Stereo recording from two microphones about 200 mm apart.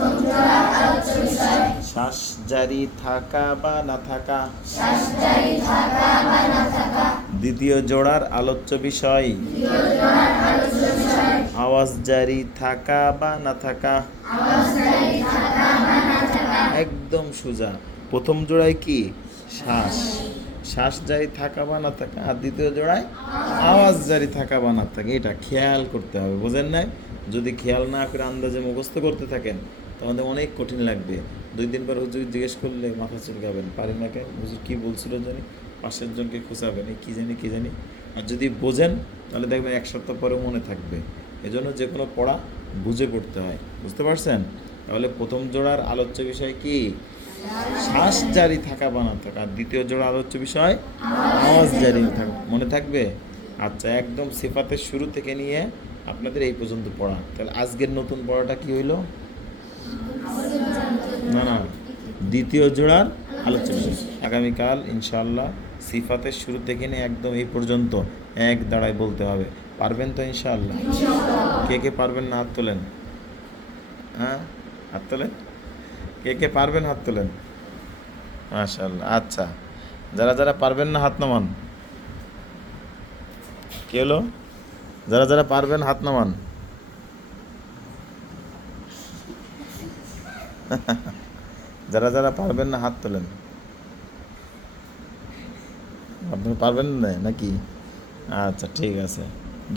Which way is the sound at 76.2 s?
60° left (ahead or behind).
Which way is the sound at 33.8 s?
50° left (ahead or behind).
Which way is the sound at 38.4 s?
70° left (ahead or behind).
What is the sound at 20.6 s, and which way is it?
A man's voice, 50° left (ahead or behind).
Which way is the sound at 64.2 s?
60° left (ahead or behind).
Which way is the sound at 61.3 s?
60° left (ahead or behind).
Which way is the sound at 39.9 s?
55° left (ahead or behind).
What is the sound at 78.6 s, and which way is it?
Speech, 25° left (ahead or behind).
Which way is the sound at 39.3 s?
60° left (ahead or behind).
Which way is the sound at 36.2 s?
60° left (ahead or behind).